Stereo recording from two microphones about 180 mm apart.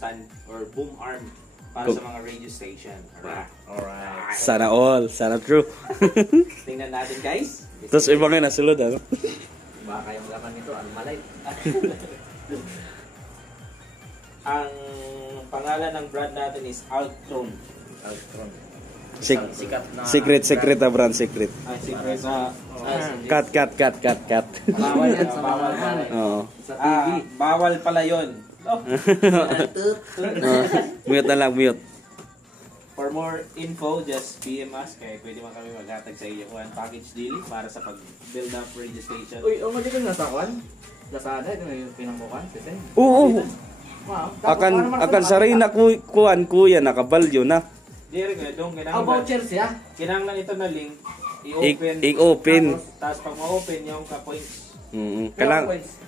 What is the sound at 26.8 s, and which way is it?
A man's voice, 10° left (ahead or behind).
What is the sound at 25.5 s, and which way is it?
Speech, 10° right (ahead or behind).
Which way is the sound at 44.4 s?
20° right (ahead or behind).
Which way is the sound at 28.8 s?
10° right (ahead or behind).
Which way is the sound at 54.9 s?
15° right (ahead or behind).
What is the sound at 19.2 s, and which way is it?
Speech, 20° right (ahead or behind).